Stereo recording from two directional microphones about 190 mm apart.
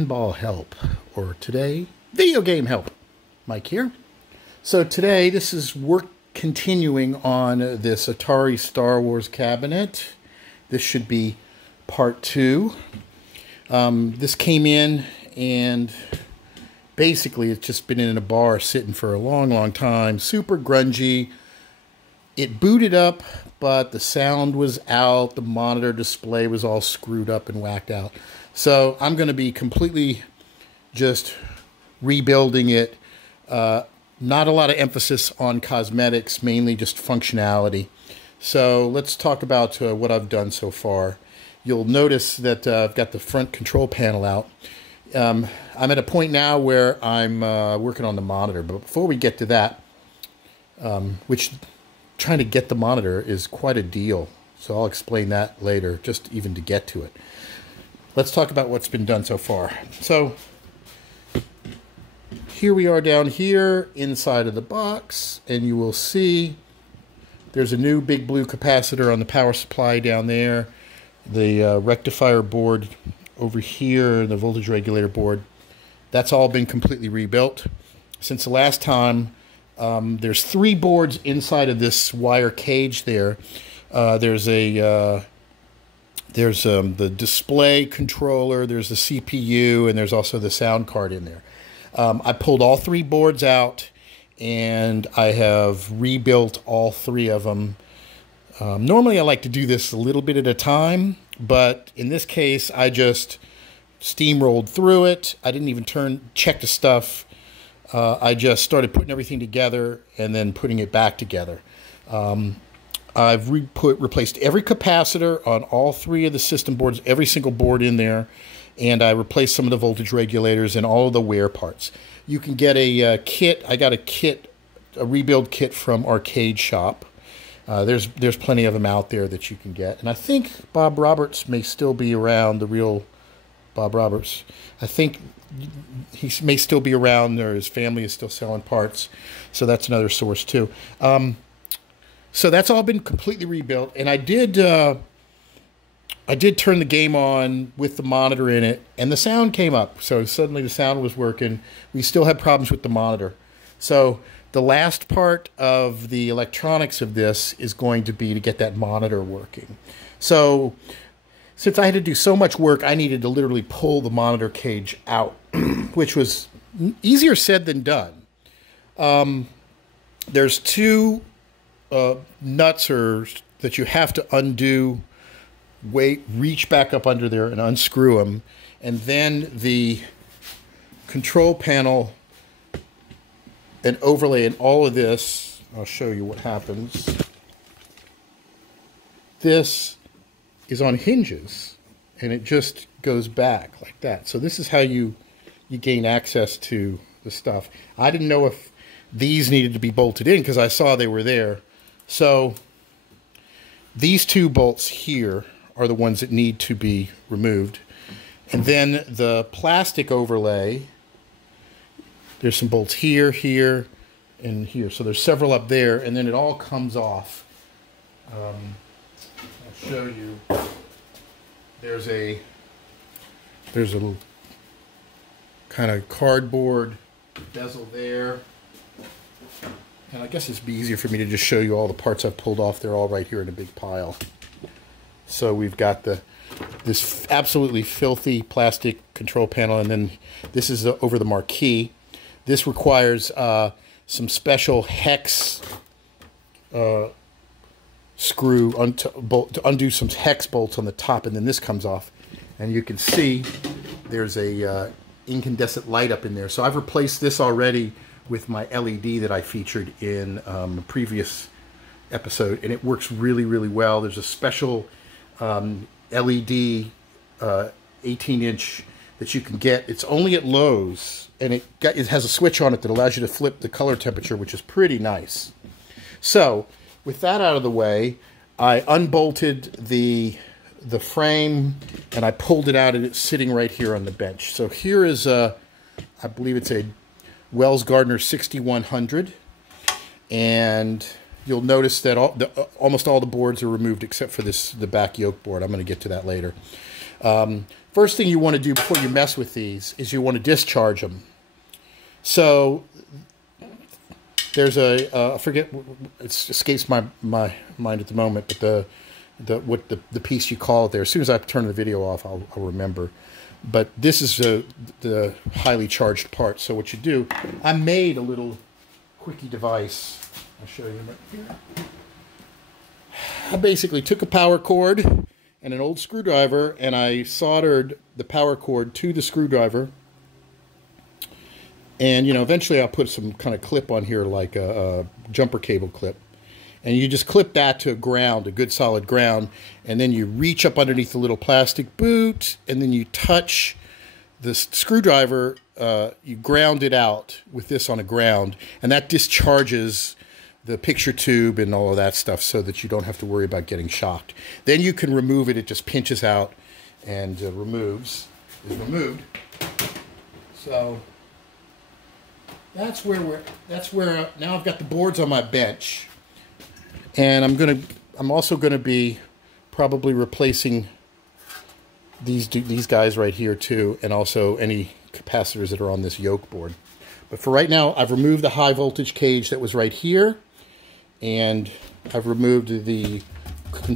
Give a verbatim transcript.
Pinball help, or today, video game help. Mike here. So today, this is work continuing on this Atari Star Wars cabinet. This should be part two. Um, this came in and basically it's just been in a bar sitting for a long, long time. Super grungy. It booted up, but the sound was out. The monitor display was all screwed up and whacked out. So I'm going to be completely just rebuilding it. Uh, not a lot of emphasis on cosmetics, mainly just functionality. So let's talk about uh, what I've done so far. You'll notice that uh, I've got the front control panel out. Um, I'm at a point now where I'm uh, working on the monitor. But before we get to that, um, which trying to get the monitor is quite a deal. So I'll explain that later, just even to get to it. Let's talk about what's been done so far. So here we are down here inside of the box, and you will see there's a new big blue capacitor on the power supply down there. The uh, rectifier board over here, the voltage regulator board, that's all been completely rebuilt. Since the last time, um, there's three boards inside of this wire cage there. Uh, there's a uh, there's um, the display controller, there's the C P U, and there's also the sound card in there. Um, I pulled all three boards out, and I have rebuilt all three of them. Um, normally I like to do this a little bit at a time, but in this case I just steamrolled through it. I didn't even turn check the stuff. Uh, I just started putting everything together and then putting it back together. Um, I've re put, replaced every capacitor on all three of the system boards, every single board in there, and I replaced some of the voltage regulators and all of the wear parts. You can get a uh, kit. I got a kit, a rebuild kit from Arcade Shop. Uh, there's there's plenty of them out there that you can get. And I think Bob Roberts may still be around, the real Bob Roberts. I think he may still be around, or his family is still selling parts. So that's another source too. Um, so that's all been completely rebuilt. And I did, uh, I did turn the game on with the monitor in it, and the sound came up. So suddenly the sound was working. We still had problems with the monitor. So the last part of the electronics of this is going to be to get that monitor working. So since I had to do so much work, I needed to literally pull the monitor cage out, which was easier said than done. Um, there's two uh, nuts or that you have to undo, wait, reach back up under there and unscrew them. And then the control panel and overlay and all of this, I'll show you what happens. This is on hinges, and it just goes back like that. So this is how you, you gain access to the stuff. I didn't know if these needed to be bolted in because I saw they were there. So these two bolts here are the ones that need to be removed. And then the plastic overlay There's some bolts here, here, and here. So there's several up there, and then it all comes off. Um, I'll show you. There's a there's a little kind of cardboard bezel there. And I guess it'd be easier for me to just show you all the parts I've pulled off. They're all right here in a big pile. So we've got the this absolutely filthy plastic control panel, and then this is the, over the marquee. This requires uh, some special hex uh, screw un to, bolt, to undo some hex bolts on the top, and then this comes off. And you can see there's a uh, incandescent light up in there. So I've replaced this already with my L E D that I featured in um, a previous episode, and it works really, really well. There's a special um, L E D uh, eighteen inch that you can get. It's only at Lowe's, and it, got, it has a switch on it that allows you to flip the color temperature, which is pretty nice. So with that out of the way, I unbolted the the frame and I pulled it out, and it's sitting right here on the bench. So here is a, I believe it's a Wells Gardner sixty-one hundred, and you'll notice that all, the, uh, almost all the boards are removed except for this the back yoke board. I'm going to get to that later. Um, first thing you want to do before you mess with these is you want to discharge them. So there's a uh, I forget, it escapes my my mind at the moment, but the the what the the piece you call it there. As soon as I turn the video off, I'll, I'll remember. But this is a, the highly charged part. So what you do, I made a little quickie device. I'll show you right here. I basically took a power cord and an old screwdriver, and I soldered the power cord to the screwdriver. And, you know, eventually I'll put some kind of clip on here, like a, a jumper cable clip. And you just clip that to ground, a good solid ground, and then you reach up underneath the little plastic boot, and then you touch the screwdriver, uh, you ground it out with this on a ground, and that discharges the picture tube and all of that stuff so that you don't have to worry about getting shocked. Then you can remove it. It just pinches out and uh, removes, is removed. So that's where we're, that's where, now I've got the boards on my bench. And I'm gonna, I'm also gonna be probably replacing these these guys right here too, and also any capacitors that are on this yoke board. But for right now, I've removed the high voltage cage that was right here, and I've removed the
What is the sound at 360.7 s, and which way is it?
Speech, 50° left (ahead or behind).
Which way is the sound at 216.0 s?
50° left (ahead or behind).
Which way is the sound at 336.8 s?
35° left (ahead or behind).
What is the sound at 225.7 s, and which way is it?
Speech, 55° left (ahead or behind).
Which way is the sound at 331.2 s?
30° left (ahead or behind).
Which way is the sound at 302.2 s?
25° left (ahead or behind).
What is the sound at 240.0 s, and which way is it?
Speech, 25° left (ahead or behind).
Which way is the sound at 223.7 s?
55° left (ahead or behind).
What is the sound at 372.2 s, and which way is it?
Speech, 25° left (ahead or behind).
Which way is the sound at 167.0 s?
55° left (ahead or behind).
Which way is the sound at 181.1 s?
40° left (ahead or behind).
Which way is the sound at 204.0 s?
45° left (ahead or behind).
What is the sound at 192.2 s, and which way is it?
Speech, 55° left (ahead or behind).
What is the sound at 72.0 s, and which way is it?
Speech, 35° left (ahead or behind).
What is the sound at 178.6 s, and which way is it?
Speech, 30° left (ahead or behind).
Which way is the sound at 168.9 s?
30° left (ahead or behind).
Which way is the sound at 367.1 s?
25° left (ahead or behind).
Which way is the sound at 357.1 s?
20° left (ahead or behind).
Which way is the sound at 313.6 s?
30° left (ahead or behind).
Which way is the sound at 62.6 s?
30° left (ahead or behind).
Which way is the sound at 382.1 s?
20° right (ahead or behind).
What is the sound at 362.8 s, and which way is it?
Speech, 55° left (ahead or behind).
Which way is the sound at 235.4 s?
15° left (ahead or behind).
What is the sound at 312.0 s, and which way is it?
Speech, 15° left (ahead or behind).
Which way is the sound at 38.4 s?
35° left (ahead or behind).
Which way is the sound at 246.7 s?
55° left (ahead or behind).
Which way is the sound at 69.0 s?
60° left (ahead or behind).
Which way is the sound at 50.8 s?
25° left (ahead or behind).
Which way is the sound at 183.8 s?
20° left (ahead or behind).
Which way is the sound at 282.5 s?
35° left (ahead or behind).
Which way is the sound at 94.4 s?
30° left (ahead or behind).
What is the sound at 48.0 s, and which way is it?
Speech, 25° left (ahead or behind).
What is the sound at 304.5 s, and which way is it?
Speech, 20° left (ahead or behind).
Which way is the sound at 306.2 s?
25° left (ahead or behind).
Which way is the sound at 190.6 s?
50° left (ahead or behind).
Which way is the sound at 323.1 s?
30° left (ahead or behind).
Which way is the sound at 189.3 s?
25° left (ahead or behind).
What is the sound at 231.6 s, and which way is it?
Speech, 30° left (ahead or behind).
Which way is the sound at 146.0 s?
35° left (ahead or behind).